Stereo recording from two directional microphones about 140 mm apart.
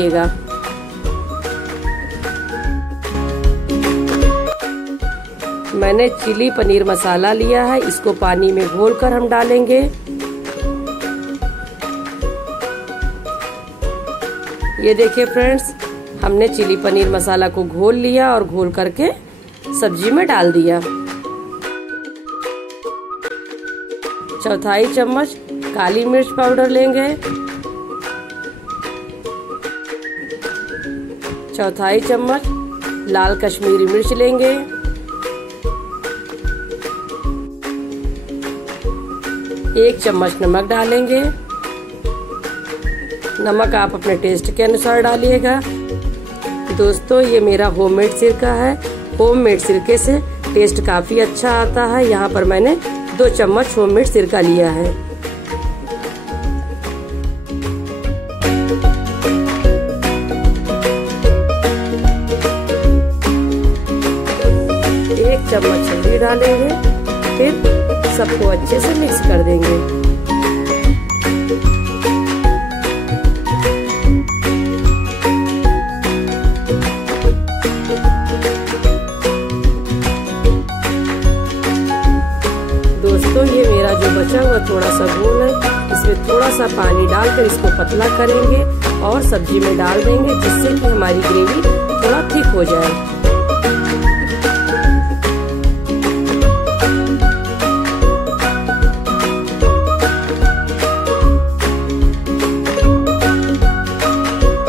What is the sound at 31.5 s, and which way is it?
Speech, 15° right (ahead or behind).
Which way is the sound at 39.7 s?
15° right (ahead or behind).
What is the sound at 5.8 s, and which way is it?
A woman's voice, 10° right (ahead or behind).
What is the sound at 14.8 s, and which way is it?
A woman's voice, 20° right (ahead or behind).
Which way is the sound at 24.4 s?
10° right (ahead or behind).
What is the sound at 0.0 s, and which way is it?
A woman's voice, 5° right (ahead or behind).